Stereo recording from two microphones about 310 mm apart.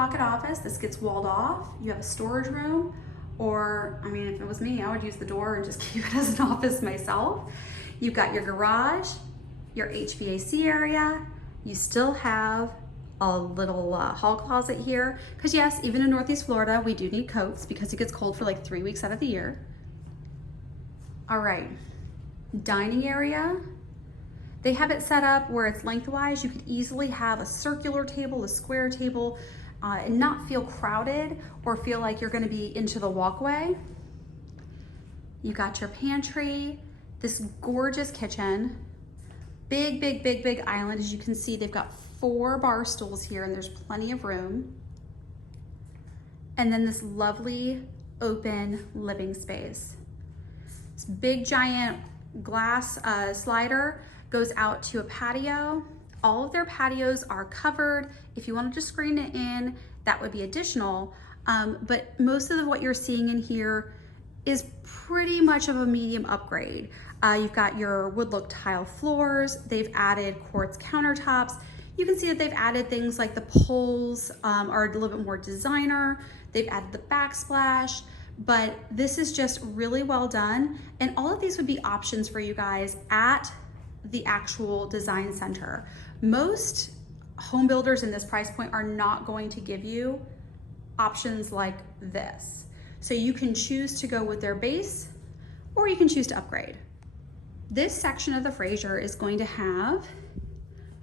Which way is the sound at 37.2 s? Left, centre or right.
Centre.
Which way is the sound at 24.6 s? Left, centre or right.
Centre.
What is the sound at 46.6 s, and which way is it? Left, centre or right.
A woman's voice, centre.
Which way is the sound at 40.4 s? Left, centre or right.
Centre.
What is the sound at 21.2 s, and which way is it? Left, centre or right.
A woman's voice, centre.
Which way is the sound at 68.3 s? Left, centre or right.
Centre.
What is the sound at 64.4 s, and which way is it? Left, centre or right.
A woman's voice, centre.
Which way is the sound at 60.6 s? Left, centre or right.
Centre.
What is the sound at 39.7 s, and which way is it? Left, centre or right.
A woman's voice, centre.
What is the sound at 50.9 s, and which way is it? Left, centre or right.
A woman's voice, centre.